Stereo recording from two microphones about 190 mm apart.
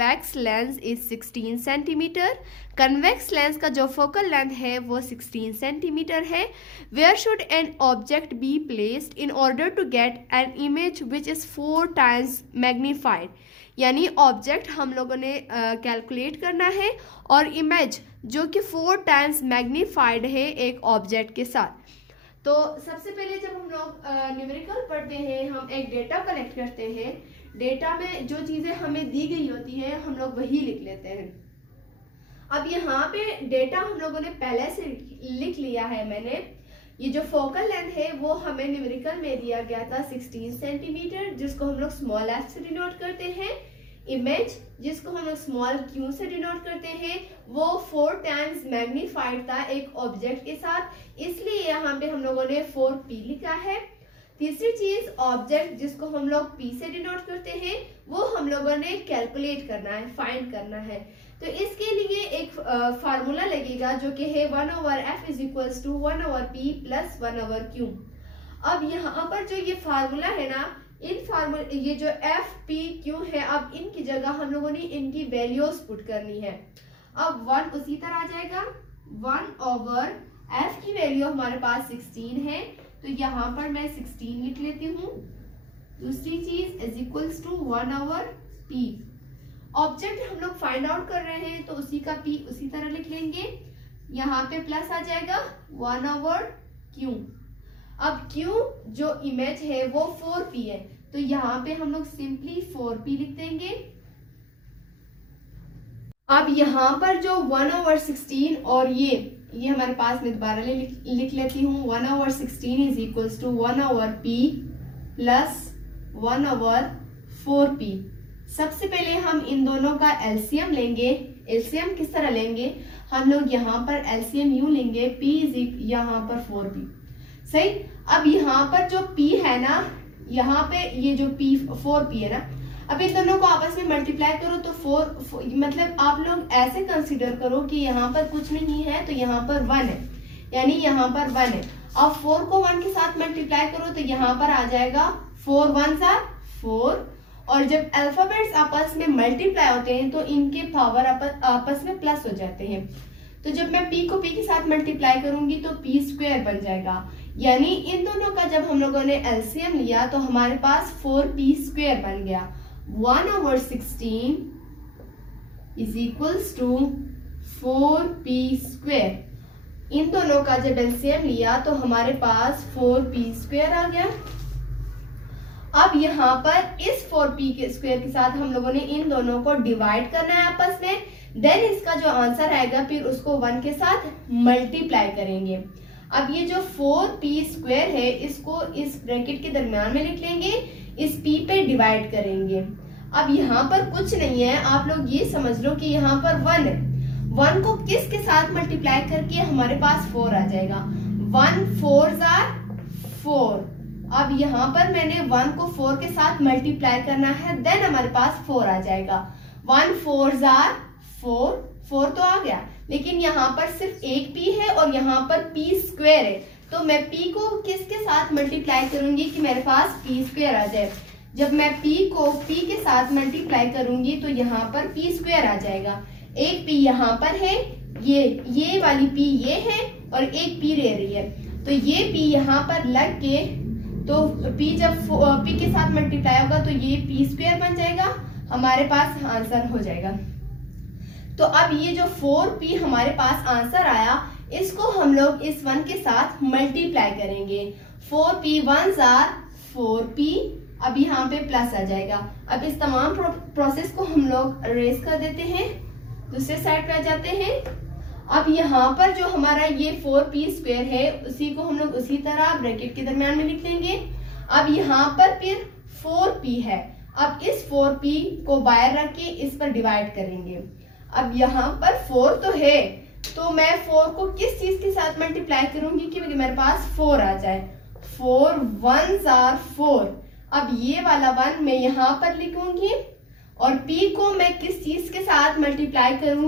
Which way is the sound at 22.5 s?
60° left (ahead or behind).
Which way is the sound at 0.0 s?
50° left (ahead or behind).